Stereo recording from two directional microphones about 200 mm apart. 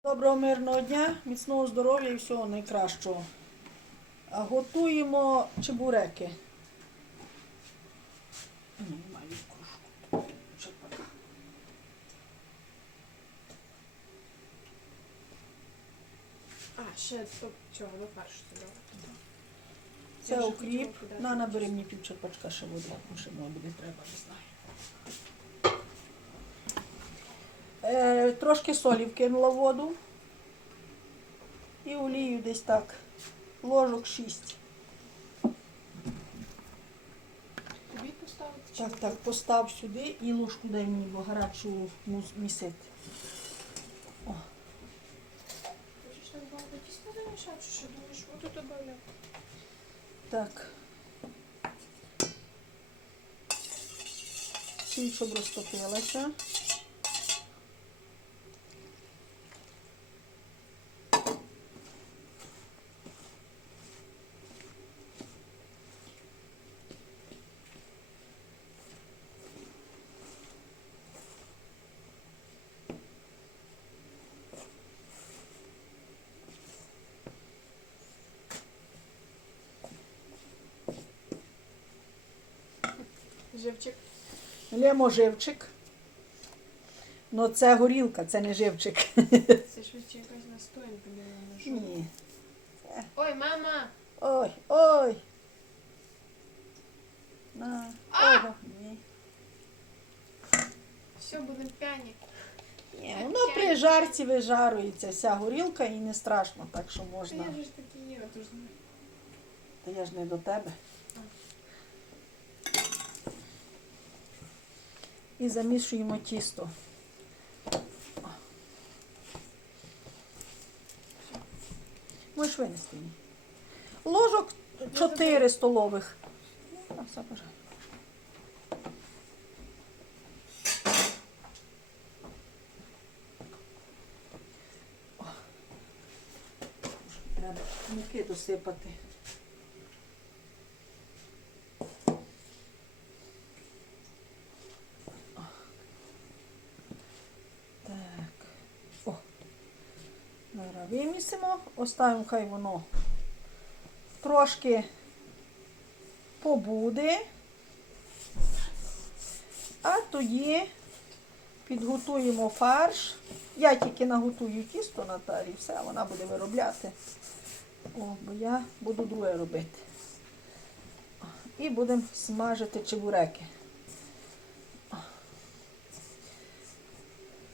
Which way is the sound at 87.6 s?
20° right (ahead or behind).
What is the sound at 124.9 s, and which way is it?
A woman's voice, 10° right (ahead or behind).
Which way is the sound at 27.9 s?
10° right (ahead or behind).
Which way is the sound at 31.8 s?
10° right (ahead or behind).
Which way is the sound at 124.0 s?
10° right (ahead or behind).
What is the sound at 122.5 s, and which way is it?
Speech, 10° right (ahead or behind).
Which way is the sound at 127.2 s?
10° right (ahead or behind).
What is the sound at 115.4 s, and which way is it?
Speech, 10° right (ahead or behind).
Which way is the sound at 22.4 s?
50° right (ahead or behind).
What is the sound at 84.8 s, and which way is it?
Speech, 20° right (ahead or behind).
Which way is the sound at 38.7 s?
30° right (ahead or behind).